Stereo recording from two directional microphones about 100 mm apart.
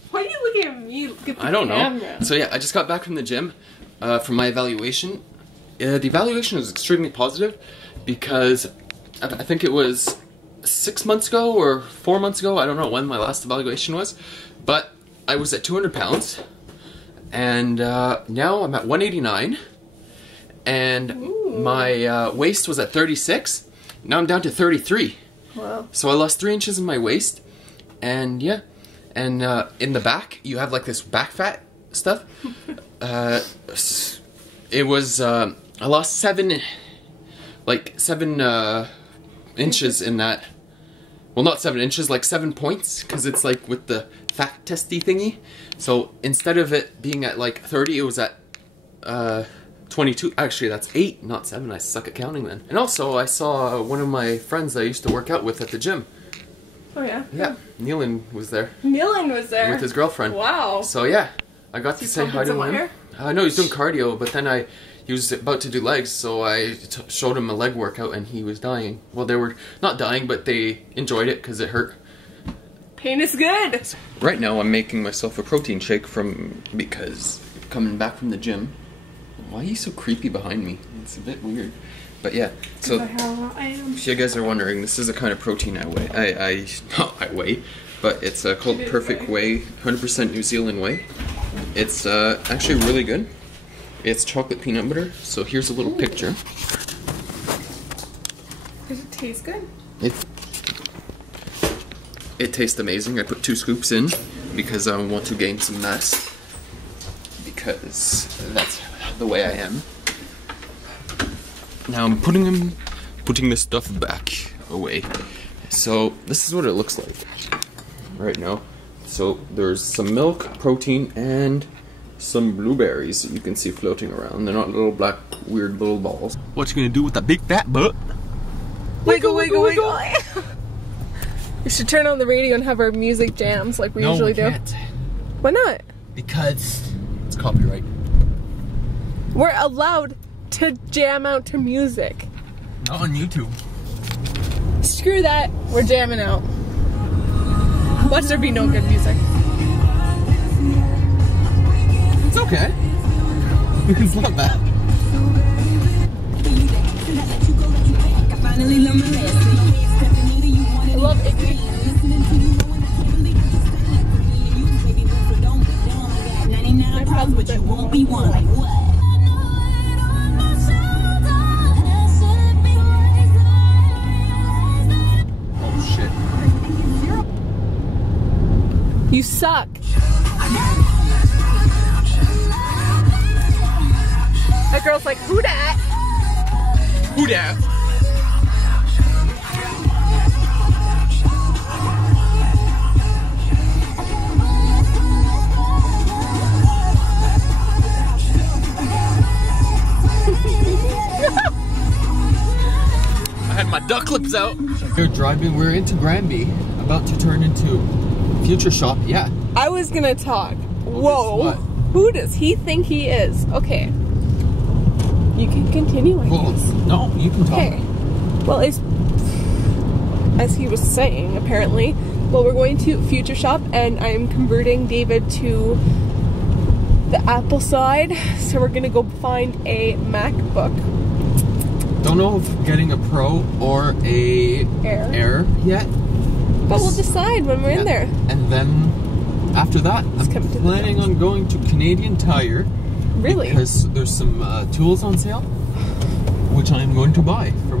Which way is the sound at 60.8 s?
Centre (ahead or behind).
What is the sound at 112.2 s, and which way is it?
Speech, 5° right (ahead or behind).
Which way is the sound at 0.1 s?
50° left (ahead or behind).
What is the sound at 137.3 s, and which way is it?
Speech, 10° right (ahead or behind).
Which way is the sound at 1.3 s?
Centre (ahead or behind).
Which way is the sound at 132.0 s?
55° right (ahead or behind).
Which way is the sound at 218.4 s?
15° right (ahead or behind).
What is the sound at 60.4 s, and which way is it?
Speech, 15° left (ahead or behind).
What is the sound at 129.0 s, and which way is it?
A man's voice, 5° right (ahead or behind).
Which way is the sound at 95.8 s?
15° right (ahead or behind).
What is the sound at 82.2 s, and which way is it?
Speech, 5° left (ahead or behind).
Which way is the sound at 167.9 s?
25° left (ahead or behind).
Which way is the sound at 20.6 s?
Centre (ahead or behind).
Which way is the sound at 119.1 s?
30° right (ahead or behind).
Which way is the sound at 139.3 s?
45° right (ahead or behind).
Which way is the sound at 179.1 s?
35° right (ahead or behind).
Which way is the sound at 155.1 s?
30° left (ahead or behind).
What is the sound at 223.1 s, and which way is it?
Speech, 10° right (ahead or behind).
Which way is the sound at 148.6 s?
20° left (ahead or behind).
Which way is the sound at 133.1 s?
45° right (ahead or behind).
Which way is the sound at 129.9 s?
20° right (ahead or behind).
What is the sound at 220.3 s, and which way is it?
Speech, 10° right (ahead or behind).